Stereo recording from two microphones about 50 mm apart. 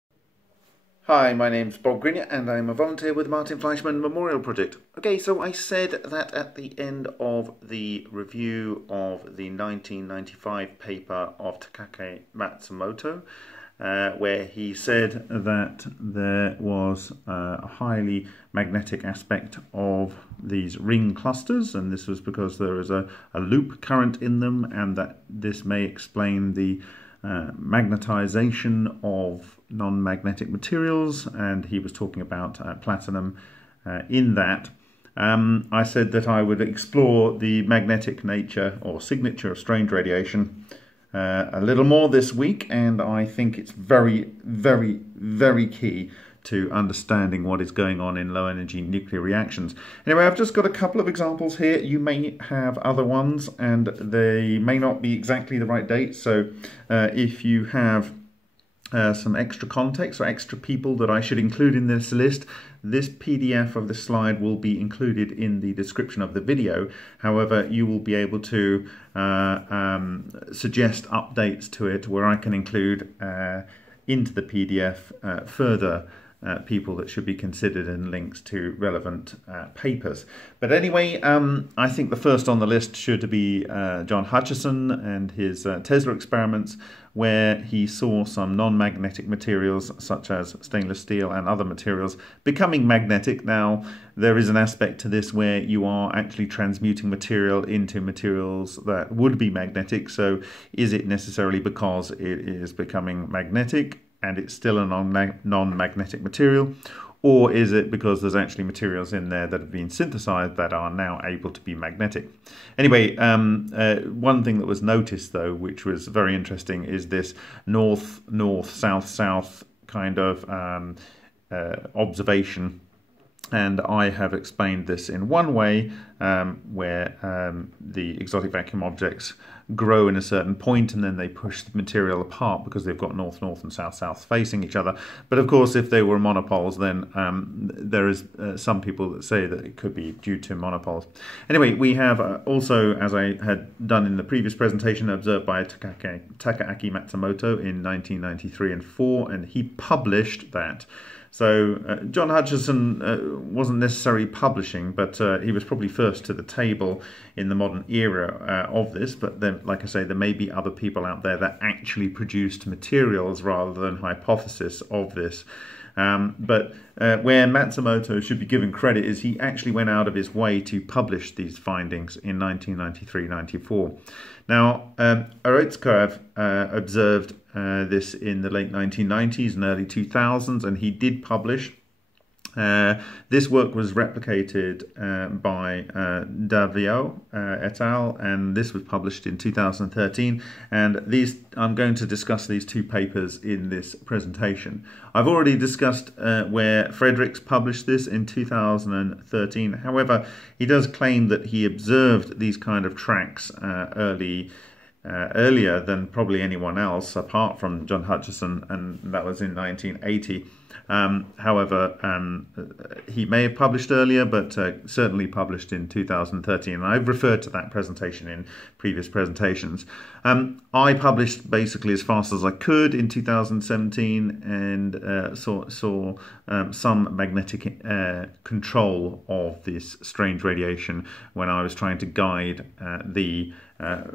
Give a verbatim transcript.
Hi, my name's Bob Greenyer and I'm a volunteer with the Martin Fleischmann Memorial Project. Okay, so I said that at the end of the review of the nineteen ninety-five paper of Takaki Matsumoto, uh, where he said that there was uh, a highly magnetic aspect of these ring clusters, and this was because there is a, a loop current in them, and that this may explain the Uh, magnetization of non-magnetic materials, and he was talking about uh, platinum uh, in that. Um, I said that I would explore the magnetic nature or signature of strange radiation uh, a little more this week, and I think it's very, very, very key to understanding what is going on in low energy nuclear reactions. Anyway, I've just got a couple of examples here. You may have other ones and they may not be exactly the right date, so uh, if you have uh, some extra context or extra people that I should include in this list, this P D F of the slide will be included in the description of the video. However, you will be able to uh, um, suggest updates to it where I can include uh, into the P D F uh, further Uh, people that should be considered and links to relevant uh, papers. But anyway, um, I think the first on the list should be uh, John Hutchison and his uh, Tesla experiments, where he saw some non-magnetic materials such as stainless steel and other materials becoming magnetic. Now, there is an aspect to this where you are actually transmuting material into materials that would be magnetic. So is it necessarily because it is becoming magnetic and it's still a non-magnetic material, or is it because there's actually materials in there that have been synthesized that are now able to be magnetic? Anyway, um, uh, one thing that was noticed though, which was very interesting, is this north, north, south, south kind of um, uh, observation. And I have explained this in one way, um, where um, the exotic vacuum objects grow in a certain point and then they push the material apart because they've got north, north and south, south facing each other. But of course, if they were monopoles, then um, there is uh, some people that say that it could be due to monopoles. Anyway, we have uh, also, as I had done in the previous presentation, observed by Takaki, Takaki Matsumoto in nineteen ninety-three and four, and he published that. So uh, John Hutchison uh, wasn't necessarily publishing, but uh, he was probably first to the table in the modern era uh, of this. But then, like I say, there may be other people out there that actually produced materials rather than hypothesis of this. Um, but uh, where Matsumoto should be given credit is he actually went out of his way to publish these findings in nineteen ninety-three ninety-four. Now, um, Arezkaev uh, observed uh, this in the late nineteen nineties and early two thousands, and he did publish. Uh, this work was replicated uh, by uh, Davio uh, et al, and this was published in two thousand thirteen, and these I'm going to discuss these two papers in this presentation. I've already discussed uh, where Fredericks published this in two thousand thirteen. However, he does claim that he observed these kind of tracks uh, early Uh, earlier than probably anyone else apart from John Hutchison, and that was in nineteen eighty. Um, however, um, he may have published earlier, but uh, certainly published in two thousand thirteen, and I've referred to that presentation in previous presentations. Um, I published basically as fast as I could in two thousand seventeen, and uh, saw, saw um, some magnetic uh, control of this strange radiation when I was trying to guide uh, the uh,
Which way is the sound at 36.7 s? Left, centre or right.
Left.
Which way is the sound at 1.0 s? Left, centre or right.
Left.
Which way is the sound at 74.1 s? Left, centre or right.
Centre.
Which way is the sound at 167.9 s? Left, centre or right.
Left.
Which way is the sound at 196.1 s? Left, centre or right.
Centre.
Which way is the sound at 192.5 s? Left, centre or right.
Left.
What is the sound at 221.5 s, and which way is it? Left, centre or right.
Speech, centre.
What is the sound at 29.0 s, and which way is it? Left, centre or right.
Speech, centre.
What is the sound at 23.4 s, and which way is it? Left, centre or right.
Speech, left.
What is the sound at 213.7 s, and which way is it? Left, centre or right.
Speech, centre.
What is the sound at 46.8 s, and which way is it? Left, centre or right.
Speech, left.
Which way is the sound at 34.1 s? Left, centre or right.
Left.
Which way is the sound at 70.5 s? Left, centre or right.
Centre.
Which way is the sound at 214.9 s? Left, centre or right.
Centre.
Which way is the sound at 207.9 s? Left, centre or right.
Left.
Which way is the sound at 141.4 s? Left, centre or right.
Left.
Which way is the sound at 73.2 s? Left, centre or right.
Left.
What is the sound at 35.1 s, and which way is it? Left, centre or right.
Speech, left.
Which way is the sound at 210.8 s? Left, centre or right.
Centre.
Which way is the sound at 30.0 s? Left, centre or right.
Left.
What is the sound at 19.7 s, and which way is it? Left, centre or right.
Speech, centre.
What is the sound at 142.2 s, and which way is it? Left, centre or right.
Speech, left.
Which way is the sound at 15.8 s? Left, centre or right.
Left.